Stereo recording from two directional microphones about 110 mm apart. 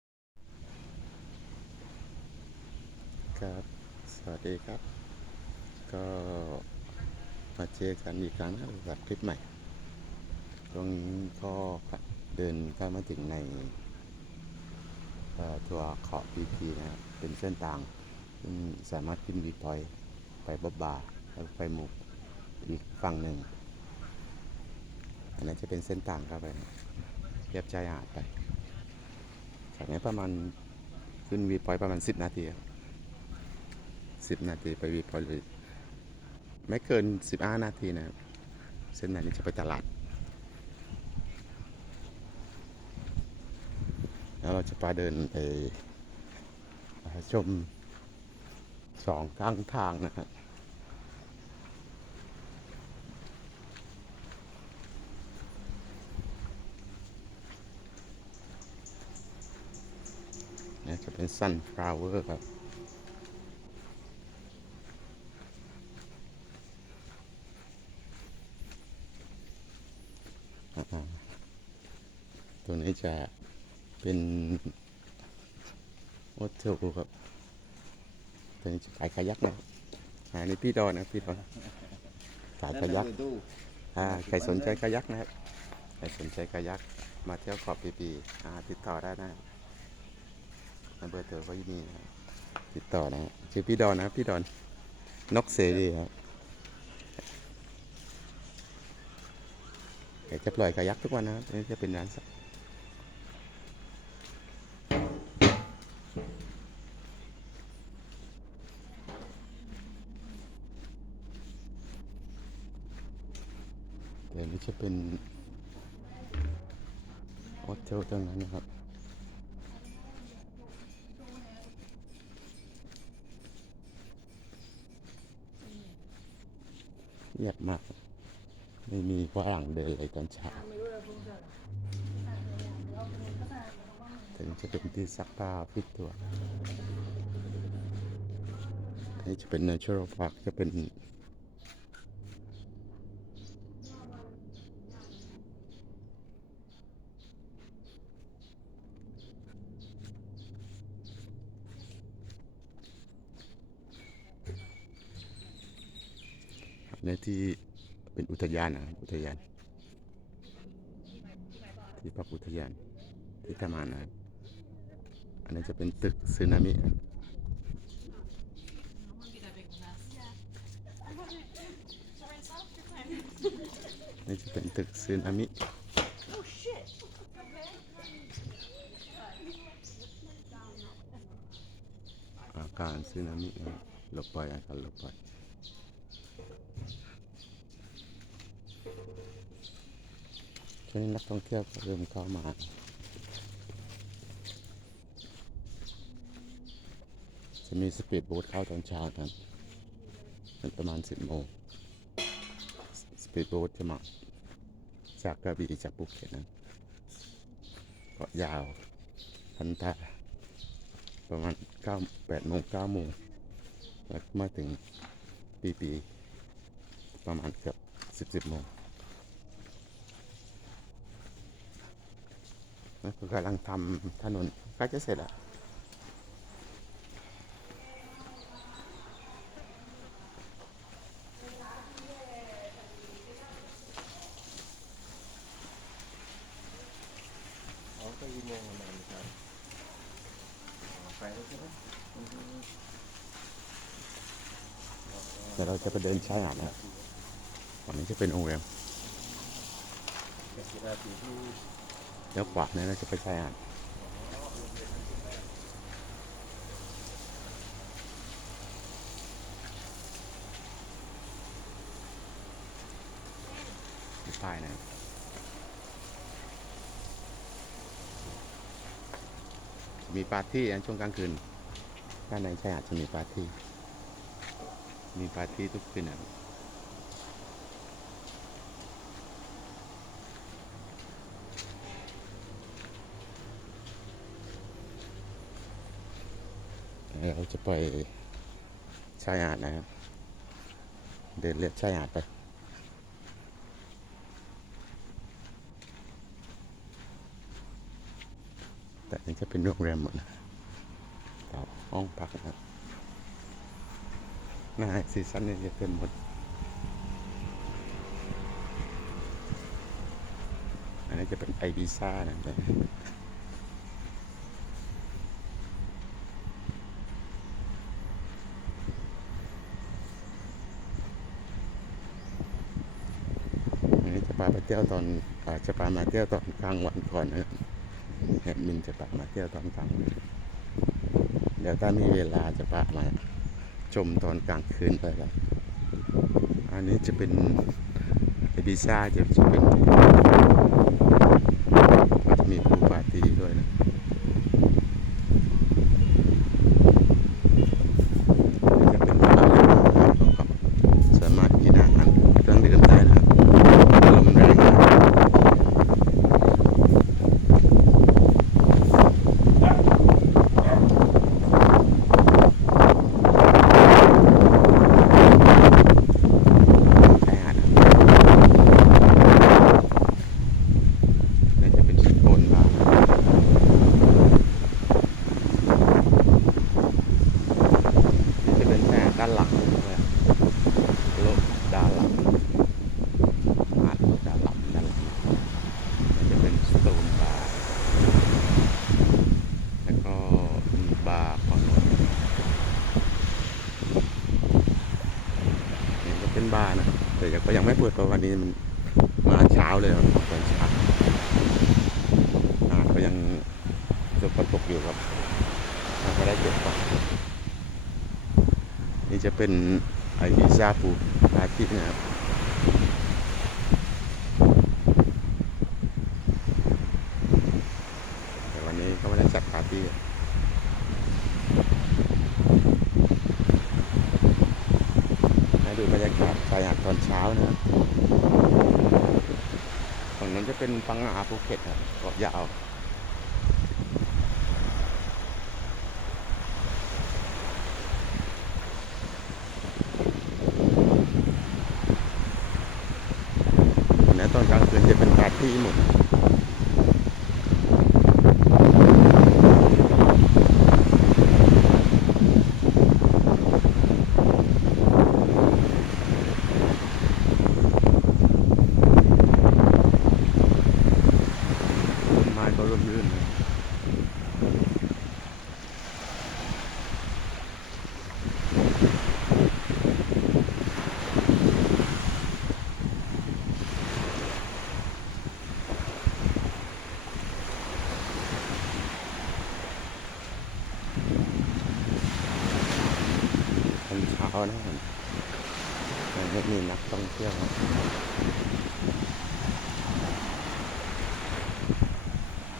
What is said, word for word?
ครับสวัสดีครับก็มาเจอกันอีกครั้งกับคลิปใหม่ตรงนี้ก็เดินเข้ามาถึงในตัวเกาะพีพีนะครับเป็นเส้นทางสามารถขึ้นวีพอยต์ไปบ๊อบบาร์แล้วไปหมู่อีกฝั่งหนึ่งอันนั้นจะเป็นเส้นทางเข้าไปเรียบชายหาดไปจากนี้ประมาณขึ้นวีพอยต์ประมาณสิบนาทีสิบนาทีไปวีพอยต์เลยไม่เกินสิบห้านาทีนะเส้นนั้นจะไปตลาดแล้วเราจะไปเดินไปชมสองข้างทางนะครับนี่จะเป็นซันฟลาวเวอร์ครับตัวนี้จะเป็นโอเทลครับตัวนี้จะขายคายักนะอันนี้พี่ดอนนะพี่ดอนขายคายักอ่าใครสนใจคายักนะครับใครสนใจคายักมาเที่ยวเกาะพีพีอ่าติดต่อได้นะเบอร์โทรก็ยี่นี่นะติดต่อนะชื่อพี่ดอนนะพี่ดอนนกเสรีครับจะปล่อยคายักทุกวันนะครับนี่จะเป็นร้านสักเดี๋ยวนี้จะเป็นโฮเทลตรงนั้นนะครับเงียบมากไม่มีฝรั่งเดินเลยตอนเช้าถึงจะเป็นที่ซักผ้าฟิตตัวนี่จะเป็น Natural Park จะเป็นในที่เป็นอุทยานนะอุทยานที่พักอุทยานที่ทำงานนะอันนี้จะเป็นตึกสึนามินี่จะเป็นตึกสึนามิอาการสึนามิหลบไปอาการหลบไปช่วงนี้นักท่องเที่ยวเริ่มเข้ามาจะมีสปีดโบ๊ทเข้าตอนเช้ากันประมาณสิบโมงสปีดโบ๊ทจะมาจากกระบี่จากภูเก็ตนะก็ยาวพันธะประมาณเก้าแปดโมงเก้าโมงแล้วมาถึงปีปีประมาณเกือบสิบสิบโมงนั่นคือกำลังทำถนนใกล้จะเสร็จแล้วอ๋อก็อีโมงประมาณนี้ครับไปแล้วใช่ไหมเดี๋ยวเราจะไปเดินชายหาดนะ ฝั่งนี้จะเป็นโรงแรมแล้วขวาเนี่ยเราจะไปชายหาดป้ายนะมีปาร์ตี้นะช่วงกลางคืนด้านในชายหาดจะมีปาร์ตี้มีปาร์ตี้ทุกคืนนะเราจะไปชายหาดนะครับเดินเลียบชายหาดไปแต่นี่จะเป็นโรงแรมหมดนะห้องพักนะครับหน้าซีซั่นนี้จะเป็นหมดอันนี้จะเป็นไอบิซ่านะครับอันนี้จะพาไปเที่ยวตอนอาจจะพามาเที่ยวตอนกลางวันก่อนนะครับแอดมินจะพามาเที่ยวตอนกลางวันเดี๋ยวถ้ามีเวลาจะพามาชมตอนกลางคืนไปแล้วอันนี้จะเป็นไอบิซ่าจะจะเป็นจะมีพูลปาร์ตี้ด้วยนะจะเป็นร้านอาหารของสามารถกินอาหารเครื่องดื่มได้นะลมแรงด้านหลังเลยโลกด้านหลังหาดโลกด้านหลังด้านหลังจะเป็นสโตนบาร์แล้วก็มีบาร์ของนี่จะเป็นบาร์นะแต่ก็ยังไม่เปิดเพราะวันนี้มันมาเช้าเลยตอนเช้าอ่าก็ยังจบประตกอยู่ครับก็ได้จบก่อนนี่จะเป็นไอบิซ่าพูลปาร์ตี้นะครับแต่วันนี้เขาไม่ได้จัดปาร์ตี้ให้ดูบรรยากาศชายหาดตอนเช้านะครับฝั่งนั้นจะเป็นพังงาภูเก็ตครับเกาะยาวตอนกลางคืนจะเป็นปาร์ตี้หมดไม้ก็ร่มรื่นเช้านะครับไม่มีนักท่องเที่ยว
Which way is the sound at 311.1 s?
15° right (ahead or behind).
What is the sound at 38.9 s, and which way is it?
Speech, centre (ahead or behind).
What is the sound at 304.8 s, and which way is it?
Speech, 20° right (ahead or behind).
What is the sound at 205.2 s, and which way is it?
Speech, 25° right (ahead or behind).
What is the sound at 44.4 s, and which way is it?
Speech, 30° right (ahead or behind).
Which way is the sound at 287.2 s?
70° right (ahead or behind).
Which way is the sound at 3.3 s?
25° right (ahead or behind).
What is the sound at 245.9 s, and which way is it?
Speech, 45° right (ahead or behind).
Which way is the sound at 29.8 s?
20° right (ahead or behind).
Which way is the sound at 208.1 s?
25° right (ahead or behind).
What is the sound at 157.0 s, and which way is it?
Speech, 5° left (ahead or behind).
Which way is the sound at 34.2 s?
20° right (ahead or behind).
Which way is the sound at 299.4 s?
15° right (ahead or behind).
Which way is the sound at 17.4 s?
30° right (ahead or behind).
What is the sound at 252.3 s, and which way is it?
Speech, 30° right (ahead or behind).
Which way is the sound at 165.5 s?
20° left (ahead or behind).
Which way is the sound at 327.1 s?
30° right (ahead or behind).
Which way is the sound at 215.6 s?
25° right (ahead or behind).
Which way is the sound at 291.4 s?
30° right (ahead or behind).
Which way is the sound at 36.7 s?
10° right (ahead or behind).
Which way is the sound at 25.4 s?
35° right (ahead or behind).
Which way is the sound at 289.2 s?
25° right (ahead or behind).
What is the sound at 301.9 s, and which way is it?
Speech, 35° right (ahead or behind).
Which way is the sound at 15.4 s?
30° right (ahead or behind).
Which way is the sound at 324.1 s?
30° right (ahead or behind).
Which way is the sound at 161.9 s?
25° left (ahead or behind).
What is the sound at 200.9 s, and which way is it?
Speech, 35° right (ahead or behind).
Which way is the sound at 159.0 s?
20° left (ahead or behind).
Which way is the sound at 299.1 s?
30° right (ahead or behind).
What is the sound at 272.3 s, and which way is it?
Speech, 30° right (ahead or behind).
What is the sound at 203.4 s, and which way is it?
Speech, 30° right (ahead or behind).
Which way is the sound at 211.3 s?
25° right (ahead or behind).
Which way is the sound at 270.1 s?
Centre (ahead or behind).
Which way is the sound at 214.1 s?
35° right (ahead or behind).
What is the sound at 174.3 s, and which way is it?
Speech, 5° right (ahead or behind).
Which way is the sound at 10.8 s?
30° right (ahead or behind).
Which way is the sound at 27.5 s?
5° right (ahead or behind).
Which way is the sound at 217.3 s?
20° right (ahead or behind).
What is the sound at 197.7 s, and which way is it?
Speech, 45° right (ahead or behind).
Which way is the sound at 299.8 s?
25° right (ahead or behind).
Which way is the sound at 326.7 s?
45° right (ahead or behind).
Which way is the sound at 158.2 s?
10° left (ahead or behind).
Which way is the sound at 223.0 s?
25° right (ahead or behind).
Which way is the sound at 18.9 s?
40° right (ahead or behind).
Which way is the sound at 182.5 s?
30° left (ahead or behind).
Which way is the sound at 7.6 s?
30° right (ahead or behind).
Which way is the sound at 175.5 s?
55° left (ahead or behind).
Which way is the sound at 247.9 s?
5° left (ahead or behind).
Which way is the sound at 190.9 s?
45° right (ahead or behind).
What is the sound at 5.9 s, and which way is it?
Speech, 25° right (ahead or behind).